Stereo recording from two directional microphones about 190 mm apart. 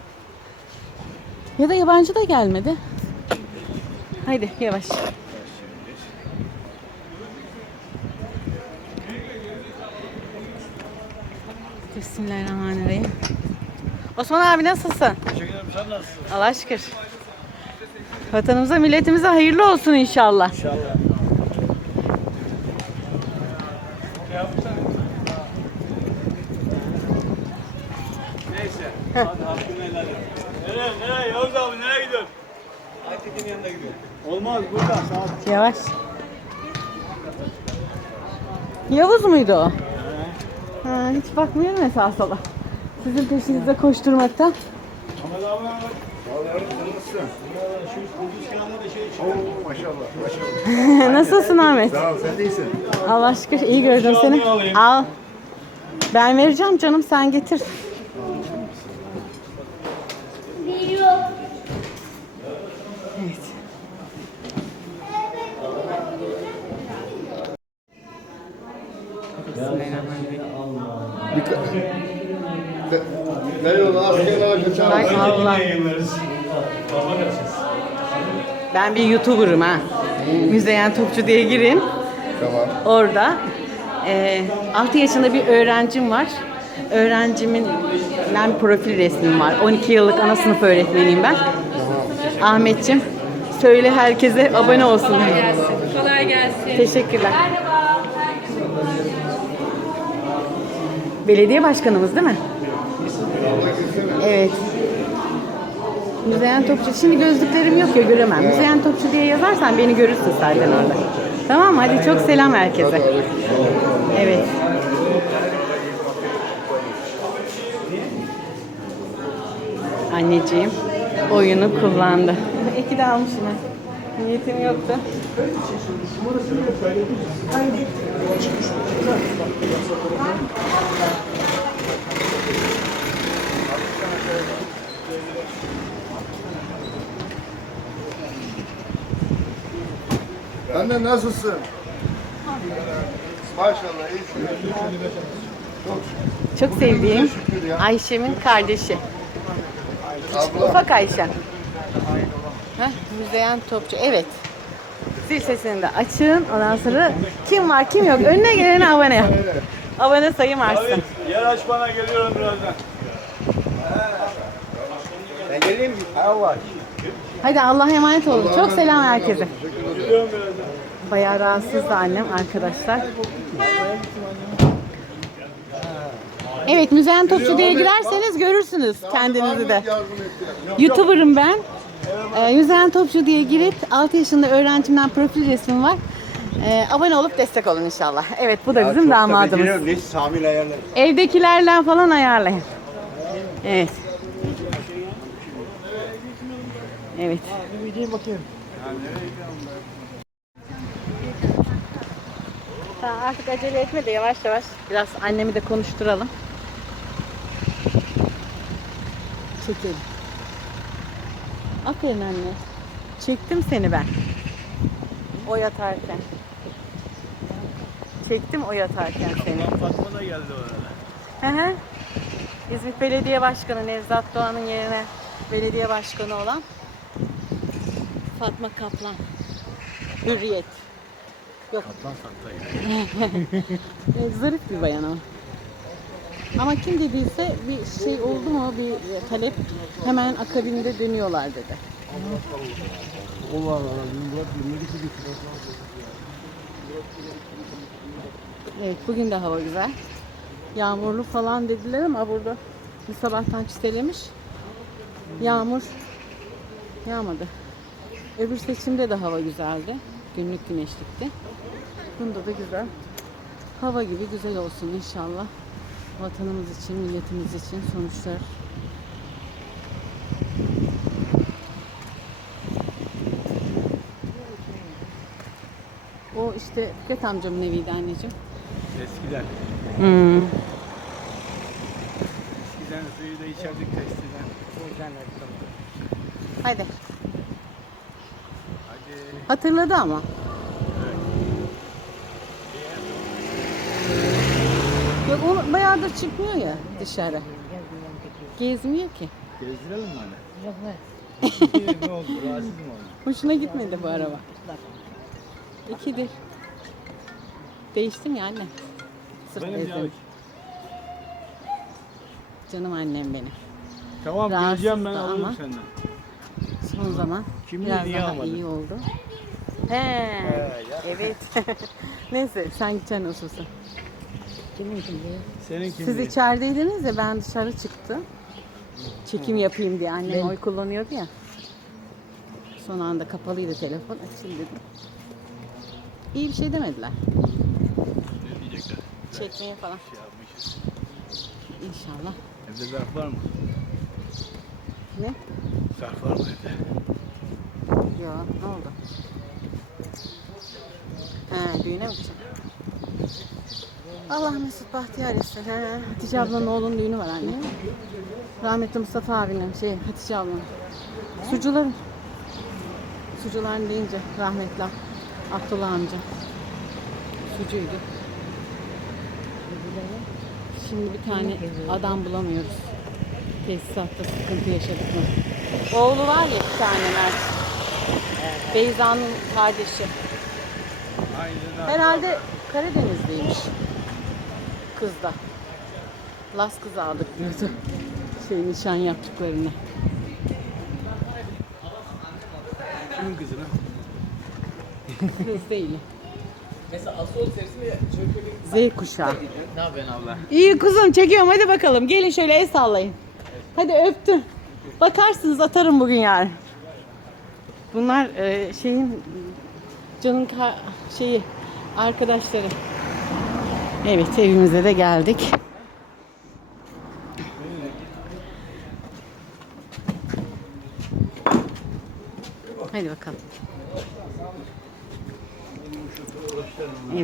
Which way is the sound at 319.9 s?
10° right (ahead or behind).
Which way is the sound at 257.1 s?
20° right (ahead or behind).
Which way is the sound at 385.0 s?
25° right (ahead or behind).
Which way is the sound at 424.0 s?
30° left (ahead or behind).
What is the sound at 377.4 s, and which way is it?
Vehicle, 20° left (ahead or behind).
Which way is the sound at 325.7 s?
Centre (ahead or behind).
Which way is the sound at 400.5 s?
45° left (ahead or behind).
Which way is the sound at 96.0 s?
55° right (ahead or behind).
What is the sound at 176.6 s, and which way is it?
A woman's voice, 25° right (ahead or behind).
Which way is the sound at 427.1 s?
10° right (ahead or behind).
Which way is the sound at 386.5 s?
25° right (ahead or behind).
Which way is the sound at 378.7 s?
25° right (ahead or behind).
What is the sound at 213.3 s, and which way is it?
Speech, 20° right (ahead or behind).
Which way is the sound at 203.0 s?
10° left (ahead or behind).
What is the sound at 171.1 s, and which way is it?
A woman's voice, 15° right (ahead or behind).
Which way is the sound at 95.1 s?
45° right (ahead or behind).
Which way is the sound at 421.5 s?
50° left (ahead or behind).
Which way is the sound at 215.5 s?
15° right (ahead or behind).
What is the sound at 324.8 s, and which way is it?
Speech, 20° left (ahead or behind).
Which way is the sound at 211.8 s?
25° right (ahead or behind).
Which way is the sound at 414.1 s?
30° left (ahead or behind).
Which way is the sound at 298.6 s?
25° right (ahead or behind).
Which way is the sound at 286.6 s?
15° right (ahead or behind).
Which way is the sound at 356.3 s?
20° right (ahead or behind).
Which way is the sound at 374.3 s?
40° right (ahead or behind).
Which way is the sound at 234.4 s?
20° right (ahead or behind).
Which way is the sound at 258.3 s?
15° right (ahead or behind).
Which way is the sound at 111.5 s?
10° right (ahead or behind).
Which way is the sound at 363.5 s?
20° right (ahead or behind).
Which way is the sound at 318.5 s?
20° right (ahead or behind).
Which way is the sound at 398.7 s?
20° right (ahead or behind).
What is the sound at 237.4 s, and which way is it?
Speech, 20° right (ahead or behind).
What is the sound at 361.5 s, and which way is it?
Speech, 20° right (ahead or behind).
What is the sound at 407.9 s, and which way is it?
Speech, centre (ahead or behind).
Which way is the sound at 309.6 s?
20° right (ahead or behind).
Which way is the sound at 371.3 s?
30° right (ahead or behind).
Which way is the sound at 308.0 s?
25° right (ahead or behind).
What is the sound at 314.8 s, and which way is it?
Speech, centre (ahead or behind).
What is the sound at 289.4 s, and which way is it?
Speech, 15° right (ahead or behind).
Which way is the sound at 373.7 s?
30° right (ahead or behind).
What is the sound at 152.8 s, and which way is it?
Speech, 25° right (ahead or behind).